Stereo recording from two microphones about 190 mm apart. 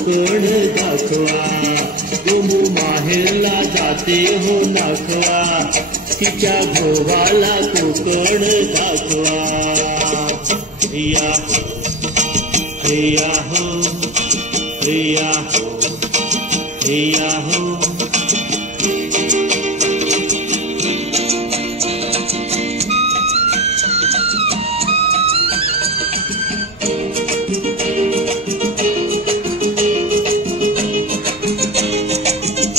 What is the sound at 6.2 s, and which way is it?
Music, 55° right (ahead or behind).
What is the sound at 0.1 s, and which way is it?
Music, 45° right (ahead or behind).